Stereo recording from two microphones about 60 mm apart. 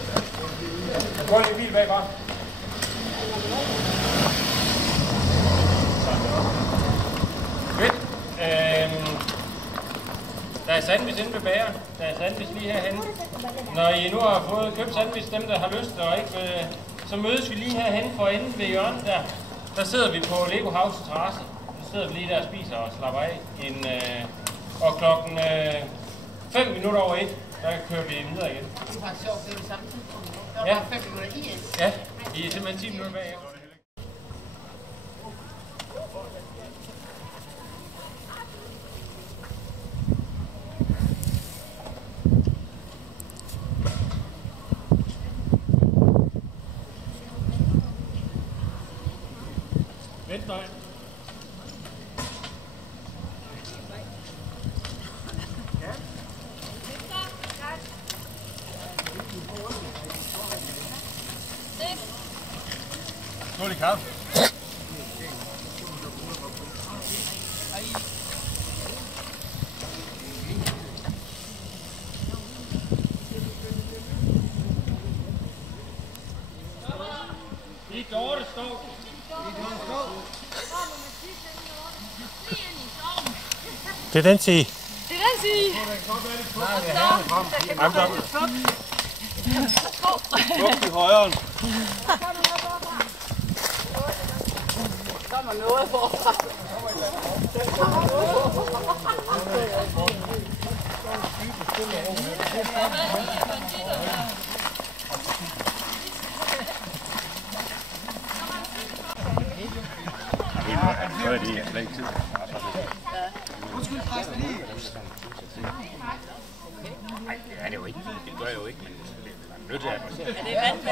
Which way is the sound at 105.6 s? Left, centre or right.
Left.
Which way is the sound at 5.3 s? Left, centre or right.
Left.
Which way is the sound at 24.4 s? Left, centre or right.
Centre.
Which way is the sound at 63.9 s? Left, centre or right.
Centre.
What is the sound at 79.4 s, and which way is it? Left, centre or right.
Vehicle, centre.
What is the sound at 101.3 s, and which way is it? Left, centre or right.
Run, right.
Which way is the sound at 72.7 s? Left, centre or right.
Centre.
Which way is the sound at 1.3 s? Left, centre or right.
Left.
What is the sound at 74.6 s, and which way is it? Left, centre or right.
Vehicle, left.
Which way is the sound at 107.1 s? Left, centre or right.
Left.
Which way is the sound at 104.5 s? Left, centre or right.
Left.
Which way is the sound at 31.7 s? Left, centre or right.
Centre.